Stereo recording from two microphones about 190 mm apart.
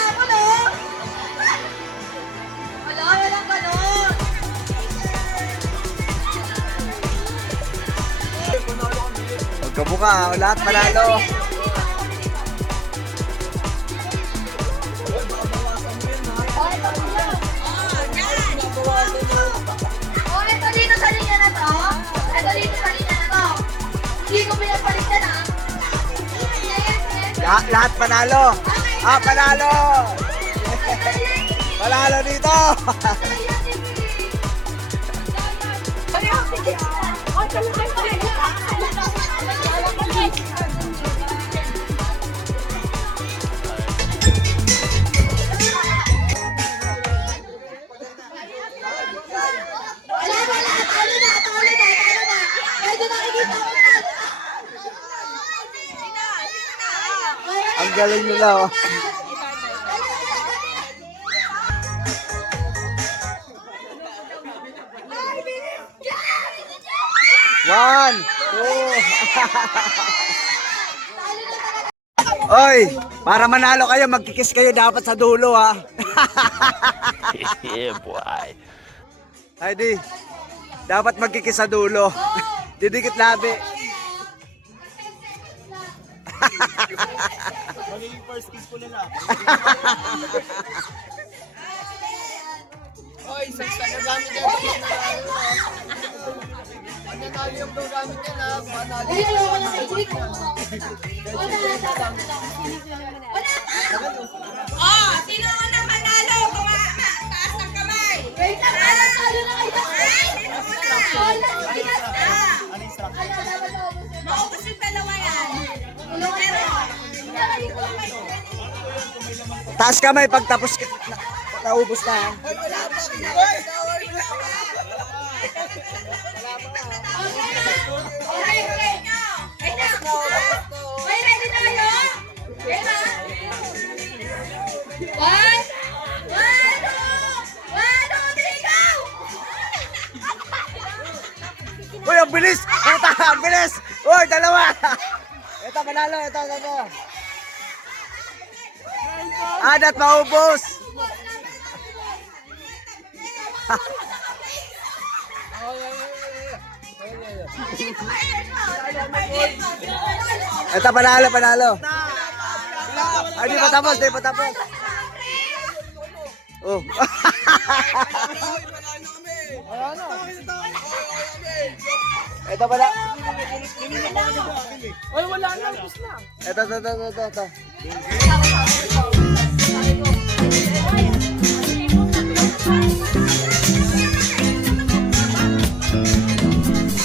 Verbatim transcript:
Wala. Wala, walang ganon. Huwag ka buka, lahat panalo. Hindi ko pinapalit na na. Lahat, lahat panalo. Ah, panalo. Panalo dito. Ang galing nila, oh. One, two. Oy, para manalo kayo, magkikis kayo dapat sa dulo, ha. Yeah, boy. Heidi, dapat magkikis sa dulo. Didikit labi. Magiging first kiss ko na lang. Oy, saksa na gamit yan. Ano tayo yung gamit yan ha? Panalo. Oh, sino ang napanalo? Taas ng kamay. Wait lang, talo na kayo. Ano instruction? Maubos yung dalawa yan. Taas kamay pagtapos na, naubos na. One, one, two, one, two, three, go! Uy, ang bilis! Puta, ang bilis! Uy, dalawa! Ito, panalo, ito, ito. Adat maubos. Ito, panalo, panalo. Ay, di pa tapos, di pa tapos. Oh. Ito pala. Ay, wala na, tapos na. Ito, ito, ito, ito, ito.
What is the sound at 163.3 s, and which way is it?
Speech, 20° left (ahead or behind).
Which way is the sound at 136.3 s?
60° left (ahead or behind).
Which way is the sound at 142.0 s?
10° left (ahead or behind).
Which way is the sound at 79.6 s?
20° left (ahead or behind).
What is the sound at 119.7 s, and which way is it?
Speech, 15° left (ahead or behind).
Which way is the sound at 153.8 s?
60° right (ahead or behind).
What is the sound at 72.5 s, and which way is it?
A man's voice, 10° left (ahead or behind).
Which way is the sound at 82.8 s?
20° left (ahead or behind).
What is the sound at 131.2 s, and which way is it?
Music, 60° left (ahead or behind).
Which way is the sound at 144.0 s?
10° left (ahead or behind).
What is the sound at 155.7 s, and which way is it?
Speech, 35° right (ahead or behind).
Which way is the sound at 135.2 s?
60° left (ahead or behind).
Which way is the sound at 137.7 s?
70° left (ahead or behind).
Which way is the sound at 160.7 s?
20° left (ahead or behind).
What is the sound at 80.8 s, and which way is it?
A man's voice, 10° left (ahead or behind).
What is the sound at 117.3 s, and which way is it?
Music, 50° left (ahead or behind).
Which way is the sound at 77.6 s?
Centre (ahead or behind).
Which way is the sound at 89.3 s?
20° left (ahead or behind).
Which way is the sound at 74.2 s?
35° left (ahead or behind).